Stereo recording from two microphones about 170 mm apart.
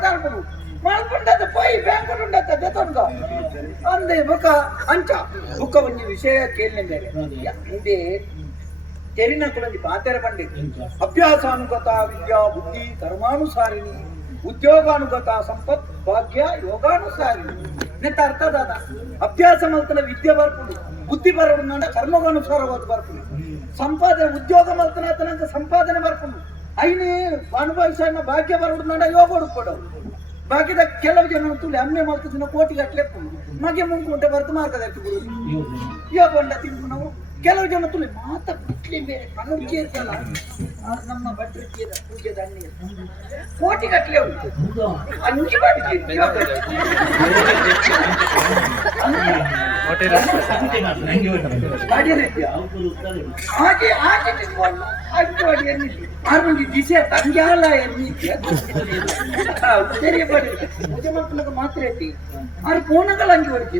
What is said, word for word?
ಮಾಡ್ಕೊಂಡದ pi bank ಉಂಡತ್ತ ಬೆತ್ತೊಂದ ಅಂದೆ ಮುಖ ಅಂಚ ಮುಖ ಒಂಜಿ ವಿಷಯ ಕೇಳಿನ ಮೇಲೆ ಅಂದೆ ತೆರಿನ ಕುಲಂದಿ ಪಾತೆರ ಬಂದಿತ್ತು ಅಭ್ಯಾಸಾನುಗತ ವಿದ್ಯಾ ಬುದ್ಧಿ ಕರ್ಮಾನುಸಾರಿಣಿ ಉದ್ಯೋಗಾನುಗತ ಸಂಪತ್ ಭಾಗ್ಯ ಯೋಗಾನುಸಾರಿಣಿ ನೆತ್ತ ಅರ್ಥ ದಾದ ಅಭ್ಯಾಸ ಮಲ್ತನ ವಿದ್ಯೆ ಬರ್ಪುಡು ಬುದ್ಧಿ ಬರೋಣ ಕರ್ಮಗಾನುಸಾರವಾದ ಬರ್ಪುಡು ಸಂಪಾದನೆ ಉದ್ಯೋಗ ಮಲ್ತನ ತನಕ ಸಂಪಾದನೆ ಬರ್ಪುಡು ಐನೇ ಅನುಭವಿಸಣ್ಣ ಭಾಗ್ಯ ಬರೋಣ ಯೋಗ ಹುಡುಕೊಡವು ಭಾಗ್ಯದ ಕೆಲವು ಜನ ತುಳಿ ಅಮ್ಮೆ ಮಲ್ತದಿನ ಕೋಟಿ ಗಟ್ಟಲೆ ಮಗೆ ಮುಂಕುಂಟೆ ಬರ್ತು ಮಾರ್ಗದ ಯೋಗ ಉಂಡ ತಿಂದು ನಾವು ಕೆಲವು ಜನ ತುಳಿ ಮಾತ ಬಿಟ್ಲಿ ಬೇರೆ ಕಣ್ಣುಡ್ಕಿ ಇರ್ತಲ್ಲ ನಮ್ಮ ಭಟ್ರಿಕೆ ಪೂಜೆ ದಂಡಿ ಕೋಟಿ ಗಟ್ಟಲೆ ಉಂಟು ಅಂಗಿ ಬಡ್ಕಿ ಹಾಗೆ ಹಾಗೆ ತಿನ್ಕೊಂಡು ಹಾಗೆ ಮಾಡಿ ಎನ್ನಿದ್ವಿ ಆರ್ಮಂದಿ ದಿಸೆ ತಂಗೆ ಅಲ್ಲ ಎನ್ನಿದ್ಯ ಸರಿ ಬಡಿ ಪೂಜೆ ಮಾಡ್ಕೊಂಡಾಗ ಮಾತ್ರ ಐತಿ ಆರು ಕೋಣಗಳು ಅಂಗಿ ಹೊಡಿತೀವಿ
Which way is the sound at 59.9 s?
15° left (ahead or behind).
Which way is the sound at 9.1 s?
15° left (ahead or behind).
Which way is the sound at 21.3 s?
15° left (ahead or behind).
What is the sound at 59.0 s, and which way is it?
Speech, centre (ahead or behind).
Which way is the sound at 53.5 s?
5° left (ahead or behind).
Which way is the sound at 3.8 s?
15° left (ahead or behind).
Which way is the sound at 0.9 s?
15° left (ahead or behind).